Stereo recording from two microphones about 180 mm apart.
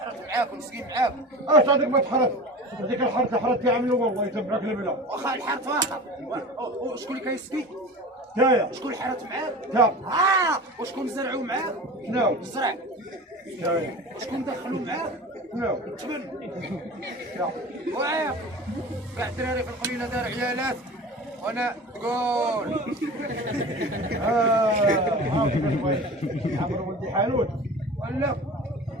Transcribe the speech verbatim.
معاكم مسكين معاكم. اش عندك ما تحرث؟ هذيك الحرث حرث كيعملوا والله يتبعك البلا. واخا الحرث واخا. وشكون اللي كيسقي؟ نتايا. شكون حرث معاك؟ انت. اه وشكون زرعوا معاك؟ شنو؟ الزرع. نتايا. شكون دخلوا معاك؟ شنو؟ تمن. وعيق. كاع الدراري في القبيله دار عيالات وانا تقول. اه عمرو ولدي حانوت ولا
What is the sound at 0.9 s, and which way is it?
Speech, 20° right (ahead or behind).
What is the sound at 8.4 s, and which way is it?
A man's voice, 20° right (ahead or behind).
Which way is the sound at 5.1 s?
15° right (ahead or behind).